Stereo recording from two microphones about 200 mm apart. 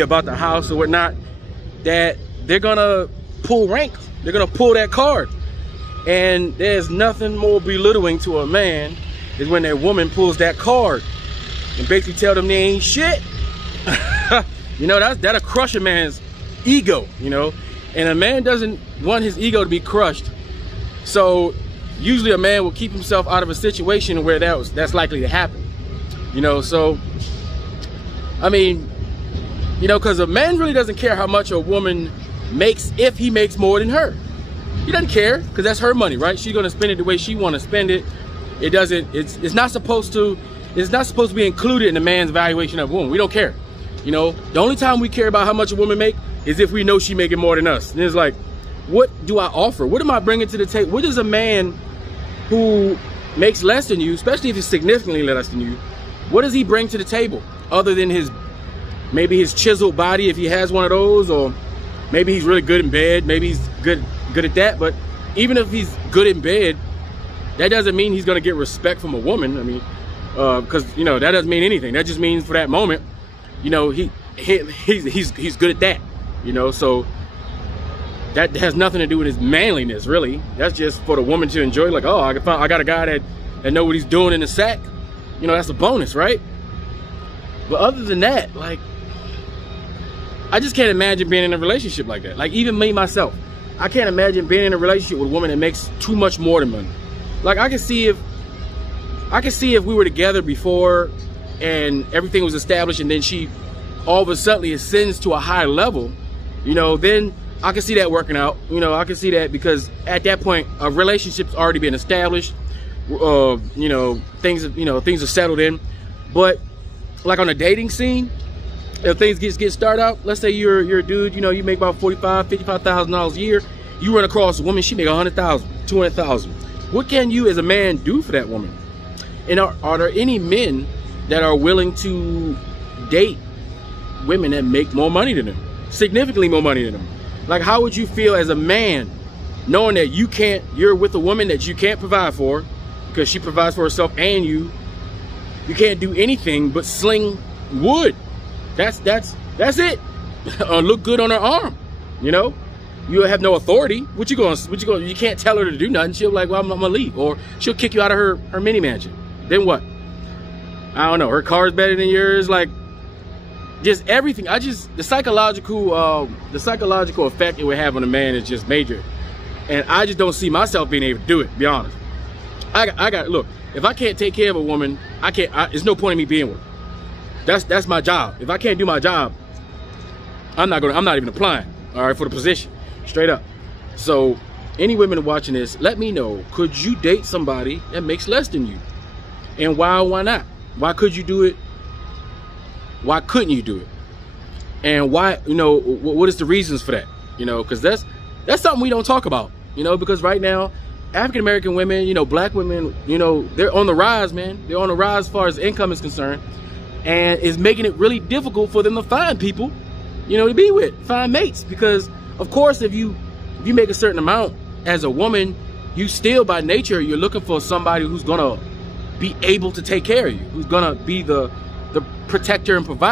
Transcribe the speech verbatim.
about the house or whatnot, that they're gonna pull rank. They're gonna pull that card. And there's nothing more belittling to a man is when that woman pulls that card and basically tell them they ain't shit. You know, that's, that'll crush a man's ego, you know. And a man doesn't want his ego to be crushed. So usually a man will keep himself out of a situation where that was, that's likely to happen. You know, so, I mean, you know, because a man really doesn't care how much a woman makes if he makes more than her. He doesn't care because that's her money, right? She's going to spend it the way she want to spend it. It doesn't, it's, it's not supposed to, it's not supposed to be included in the man's valuation of a woman. We don't care. You know, the only time we care about how much a woman make is if we know she making more than us. And it's like, what do I offer? What am I bringing to the table? What does a man who makes less than you, especially if it's significantly less than you, what does he bring to the table other than his, maybe his chiseled body if he has one of those, or maybe he's really good in bed, maybe he's good good at that. But even if he's good in bed, that doesn't mean he's gonna get respect from a woman. I mean, uh, because you know that doesn't mean anything. That just means for that moment, you know, he, he he's he's he's good at that. You know, so that has nothing to do with his manliness, really. That's just for the woman to enjoy. Like, oh, I found I got a guy that that know what he's doing in the sack. You know, that's a bonus, right? But other than that, like, I just can't imagine being in a relationship like that. Like, even me, myself, I can't imagine being in a relationship with a woman that makes too much more than money. Like, I can see if, I can see if we were together before and everything was established and then she all of a sudden ascends to a higher level, you know, then I can see that working out. You know, I can see that because at that point, a relationship's already been established. Uh, you know, things, you know, things are settled in. But like on a dating scene, if things get, get started out, let's say you're, you're a dude, you know, you make about forty-five, fifty-five thousand dollars a year. You run across a woman, she make a hundred thousand, two hundred thousand. What can you as a man do for that woman? And are, are there any men that are willing to date women that make more money than them, significantly more money than them? Like, how would you feel as a man knowing that you can't, you're with a woman that you can't provide for because she provides for herself and you, you can't do anything but sling wood. That's, that's, that's it. Or look good on her arm. You know, you have no authority. What you going, what you going, you can't tell her to do nothing. She'll be like, well, I'm, I'm gonna leave. Or she'll kick you out of her, her mini mansion. Then what? I don't know. Her car's better than yours. Like, just everything. I just, the psychological, uh, the psychological effect it would have on a man is just major. And I just don't see myself being able to do it, to be honest. I got, I got, look, if I can't take care of a woman, I can't, I, there's no point in me being with her. That's, that's my job. If I can't do my job, I'm not gonna, I'm not even applying, all right, for the position, straight up. So any women watching this, let me know, could you date somebody that makes less than you? And why or why not? Why could you do it? Why couldn't you do it? And why, you know, what is the reasons for that? You know, because that's, that's something we don't talk about, you know, because right now, African-American women, you know, black women, you know, they're on the rise, man. They're on the rise as far as income is concerned. And it's making it really difficult for them to find people, you know, to be with, find mates. Because, of course, if you, if you make a certain amount as a woman, you still, by nature, you're looking for somebody who's going to be able to take care of you, who's going to be the, the protector and provider.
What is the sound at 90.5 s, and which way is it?
Speech, 5° left (ahead or behind).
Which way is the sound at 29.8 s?
Centre (ahead or behind).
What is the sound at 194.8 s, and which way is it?
Speech, 5° left (ahead or behind).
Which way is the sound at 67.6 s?
5° left (ahead or behind).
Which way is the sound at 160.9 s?
10° left (ahead or behind).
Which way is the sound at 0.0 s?
5° left (ahead or behind).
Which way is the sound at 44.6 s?
5° left (ahead or behind).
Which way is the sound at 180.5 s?
Centre (ahead or behind).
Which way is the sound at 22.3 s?
Centre (ahead or behind).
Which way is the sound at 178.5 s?
10° left (ahead or behind).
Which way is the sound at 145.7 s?
10° left (ahead or behind).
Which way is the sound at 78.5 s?
5° left (ahead or behind).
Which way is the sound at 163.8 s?
5° left (ahead or behind).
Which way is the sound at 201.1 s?
10° left (ahead or behind).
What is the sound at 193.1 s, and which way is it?
Speech, 5° left (ahead or behind).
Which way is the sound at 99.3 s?
5° left (ahead or behind).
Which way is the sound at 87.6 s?
10° left (ahead or behind).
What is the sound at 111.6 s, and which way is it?
Speech, 5° left (ahead or behind).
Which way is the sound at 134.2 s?
5° left (ahead or behind).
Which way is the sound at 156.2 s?
5° left (ahead or behind).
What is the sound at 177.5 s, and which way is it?
Speech, 5° left (ahead or behind).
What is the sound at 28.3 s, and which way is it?
A man's voice, centre (ahead or behind).